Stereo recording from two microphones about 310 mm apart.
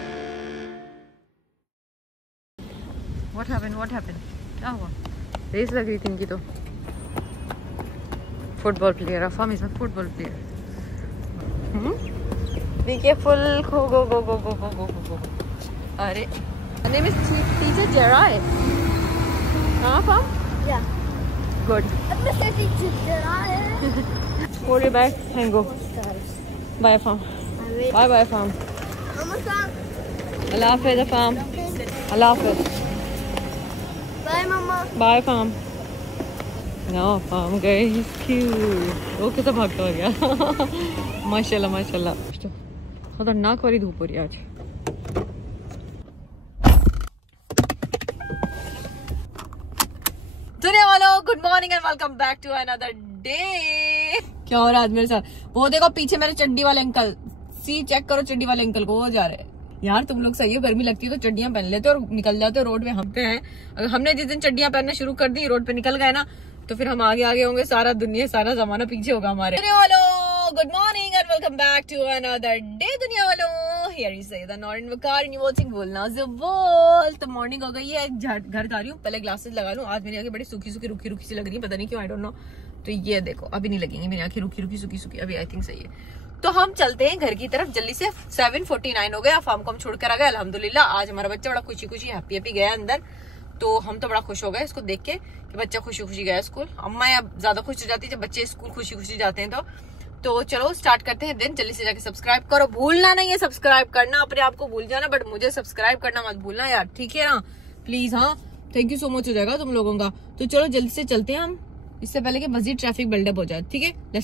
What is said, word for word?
What happened? What happened? क्या हुआ? Race लग रही थी इनकी तो. Football player. अफाम is a football player. Be careful. गो गो गो गो गो गो गो गो. अरे. My name is Teacher Jerai. Huh, Fam? Yeah. Good. Mister Teacher Jerai. Hold your bag and go. Bye, Fam. Bye, bye, Fam. Allah Hafiz, Fam. Allah Hafiz. Bye, Mama. Bye, Fam. No, Fam, guys, he's cute. वो कितना भागता हो गया. माशाल्लाह, माशाल्लाह. खतरनाक वाली धूप हो रही है आज. दुनिया वालों, good morning and welcome back to another day. क्या हो रहा है आज मेरे साथ? वो देखो पीछे मेरे चड्डी वाले अंकल. सी चेक करो चड्डी वाले अंकल को. वो जा रहे हैं. यार तुम लोग सही हो, गर्मी लगती है तो चड्डियां पहन लेते हो और निकल जाते हो रोड पे. हम पे हैं, अगर हमने जिस दिन चड्डियां पहनना शुरू कर दी, रोड पे निकल गए ना, तो फिर हम आगे आगे होंगे. सारा दुनिया सारा जमाना पीछे होगा हमारे. दुनिया वालों, good morning and welcome back to another day. दुनिया वालों, here is Syeda Naureen Waqar and you watching वुलनाज़ world. तो मॉर्निंग हो गई है, घर जा रही हूँ. पहले ग्लासेस लगा लूँ. आज मेरी आंखें बड़ी सूखी सूखी रुकी रुकी सी लग रही है, पता नहीं क्यों, आई डोंट नो. तो ये देखो अभी नहीं लगेंगी मेरी आंखें रुकी रुकी सूखी सूखी. अभी आई थिंक सही है. तो हम चलते हैं घर की तरफ जल्दी से. सेवन फोर्टी नाइन हो गया. फार्म को हम छोड़ कर आ गए अल्हम्दुलिल्लाह. आज हमारा बच्चा बड़ा खुशी खुशी हैप्पी हैप्पी गया अंदर. तो हम तो बड़ा खुश हो गए इसको देख के कि बच्चा खुशी खुशी गया स्कूल. अम्मा अब ज्यादा खुश हो जाती है जब बच्चे स्कूल खुशी खुशी जाते हैं. तो तो चलो स्टार्ट करते हैं दिन. जल्दी से जाके सब्सक्राइब करो. भूलना नहीं है सब्सक्राइब करना. अपने आप को भूल जाना बट मुझे सब्सक्राइब करना मत भूलना यार, ठीक है ना प्लीज. हाँ, थैंक यू सो मच हो जाएगा तुम लोगों का. तो चलो जल्दी से चलते हैं हम, इससे पहले कि मजीद ट्रैफिक बिल्डअप हो जाए. ठीक है,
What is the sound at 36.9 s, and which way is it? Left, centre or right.
Rain on surface, centre.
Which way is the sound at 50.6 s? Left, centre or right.
Centre.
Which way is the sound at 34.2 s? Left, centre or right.
Centre.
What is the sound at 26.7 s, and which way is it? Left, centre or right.
Speech, centre.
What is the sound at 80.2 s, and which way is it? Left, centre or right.
A woman's voice, centre.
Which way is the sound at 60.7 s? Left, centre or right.
Centre.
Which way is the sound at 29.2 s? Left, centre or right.
Centre.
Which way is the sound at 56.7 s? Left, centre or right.
Centre.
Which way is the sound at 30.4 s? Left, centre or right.
Centre.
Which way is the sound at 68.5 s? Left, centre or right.
Centre.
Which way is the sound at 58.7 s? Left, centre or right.
Left.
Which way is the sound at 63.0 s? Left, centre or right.
Centre.